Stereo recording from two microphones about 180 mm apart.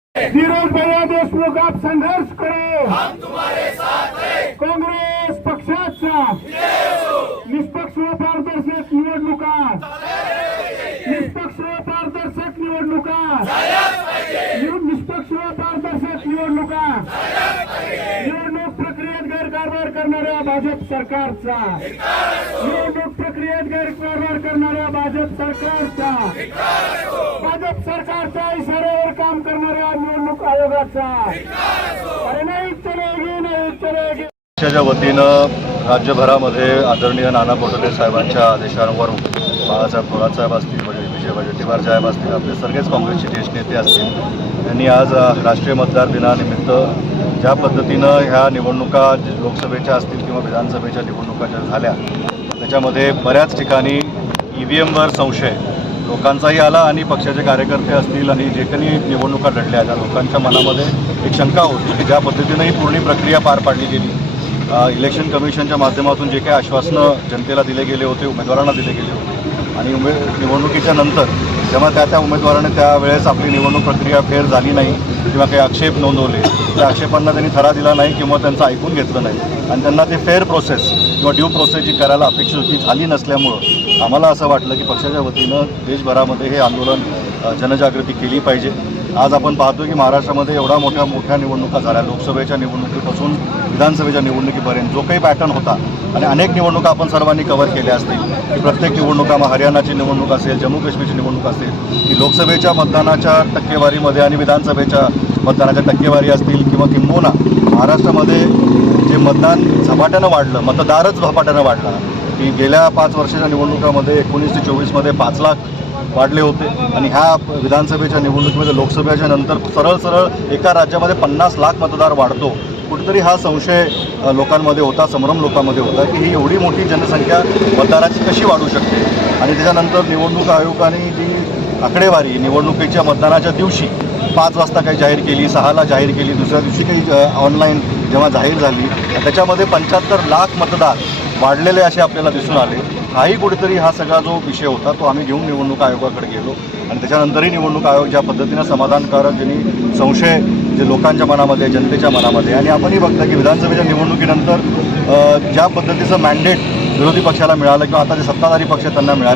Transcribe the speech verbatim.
नीरज भैया देशमुख आप संघर्ष करो, हम तुम्हारे साथ हैं. काँग्रेस पक्षाच्या निष्पक्ष व पारदर्शक निवडणुका निष्पक्ष व पारदर्शक निवडणुका निष्पक्ष व पारदर्शक निवडणुका निवडणूक प्रक्रियेत गैरकारभार करणाऱ्या भाजप सरकारचा निवडणूक प्रक्रियेत गैरकारभार करणाऱ्या भाजप सरकारचा भाजप सरकारच्या इशाऱ्यावर काम करणाऱ्या निवडणूक आयोगाचा अरे नाही चलेगी नाही चलेगी. पक्षाच्या वतीनं राज्यभरामध्ये आदरणीय नाना पटोले साहेबांच्या आदेशांवर बाळासाहेब थोरातसाहेब असतील, विजय वडेट्टीवार साहेब असतील, आपले सगळेच काँग्रेसचे ज्येष्ठ नेते असतील, त्यांनी आज राष्ट्रीय मतदार दिनानिमित्त ज्या पद्धतीनं ह्या निवडणुका लोकसभेच्या असतील किंवा विधानसभेच्या निवडणुका ज्या झाल्या त्याच्यामध्ये बऱ्याच ठिकाणी ई व्ही एमवर संशय लोकांचाही आला आणि पक्षाचे कार्यकर्ते असतील आणि जे काही निवडणुका लढल्या त्या लोकांच्या मनामध्ये एक शंका होती की ज्या पद्धतीनं ही पूर्ण प्रक्रिया पार पाडली गेली, इलेक्शन कमिशनच्या माध्यमातून जे काही आश्वासनं जनतेला दिले गेले होते, उमेदवारांना दिले गेले होते आणि उमे निवडणुकीच्या नंतर जेव्हा त्या त्या उमेदवाराने त्यावेळेस आपली निवडणूक प्रक्रिया फेर झाली नाही किंवा काही आक्षेप नोंदवले, त्या आक्षेपांना त्यांनी थरा दिला नाही किंवा त्यांचं ऐकून घेतलं नाही आणि त्यांना ते फेअर प्रोसेस किंवा ड्यू प्रोसेस जी करायला अपेक्षित होती झाली नसल्यामुळं आम्हाला असं वाटलं की पक्षाच्या वतीनं देशभरामध्ये हे आंदोलन जनजागृती केली पाहिजे. आज आपण पाहतो की महाराष्ट्रामध्ये एवढा मोठ्या मोठ्या निवडणुका झाल्या, लोकसभेच्या निवडणुकीपासून विधानसभेच्या निवडणुकीपर्यंत जो काही पॅटर्न होता आणि अनेक निवडणुका आपण सर्वांनी कव्हर केल्या असतील की प्रत्येक निवडणुका मग हरियाणाची निवडणूक असेल, जम्मू काश्मीरची निवडणूक असेल, की लोकसभेच्या मतदानाच्या टक्केवारीमध्ये आणि विधानसभेच्या मतदानाच्या टक्केवारी असतील किंवा किंबहुना महाराष्ट्रामध्ये जे मतदान झपाट्यानं वाढलं, मतदारच झपाट्यानं वाढला की गेल्या पाच वर्षाच्या निवडणुकामध्ये एकोणीस ते चोवीसमध्ये पाच लाख वाढले होते आणि ह्या विधानसभेच्या निवडणुकीमध्ये लोकसभेच्या नंतर सरळ सरळ एका राज्यामध्ये पन्नास लाख मतदार वाढतो. कुठेतरी हा संशय लोकांमध्ये होता, संभ्रम लोकांमध्ये होता की ही एवढी मोठी जनसंख्या मतदाराची कशी वाढू शकते आणि त्याच्यानंतर निवडणूक आयोगाने जी आकडेवारी निवडणुकीच्या मतदानाच्या दिवशी पाच वाजता काही जाहीर केली, सहाला जाहीर केली, दुसऱ्या दिवशी काही ऑनलाईन जेव्हा जाहीर झाली त्याच्यामध्ये पंच्याहत्तर लाख मतदार वाढलेले असे आपल्याला दिसून आले. हाही कुठेतरी हा सगळा जो विषय होता तो आम्ही घेऊन निवडणूक आयोगाकडे गेलो आणि त्याच्यानंतरही निवडणूक आयोग ज्या पद्धतीनं समाधानकारक ज्यांनी संशय जे लोकांच्या मनामध्ये जनतेच्या मनामध्ये आणि आपणही बघता की विधानसभेच्या निवडणुकीनंतर ज्या पद्धतीचं मॅन्डेट विरोधी पक्षाला मिळालं किंवा आता जे सत्ताधारी पक्ष त्यांना मिळाले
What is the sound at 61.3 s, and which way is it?
Speech, 10° right (ahead or behind).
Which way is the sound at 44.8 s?
Centre (ahead or behind).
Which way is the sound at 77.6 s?
10° right (ahead or behind).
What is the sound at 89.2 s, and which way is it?
Speech, 15° right (ahead or behind).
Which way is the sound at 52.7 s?
Centre (ahead or behind).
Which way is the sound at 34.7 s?
5° left (ahead or behind).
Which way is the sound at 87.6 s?
10° right (ahead or behind).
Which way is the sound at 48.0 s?
Centre (ahead or behind).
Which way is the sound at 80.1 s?
15° right (ahead or behind).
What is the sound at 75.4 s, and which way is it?
Speech, 10° right (ahead or behind).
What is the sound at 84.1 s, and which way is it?
Speech, 15° right (ahead or behind).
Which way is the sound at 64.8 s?
10° right (ahead or behind).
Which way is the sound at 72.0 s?
20° right (ahead or behind).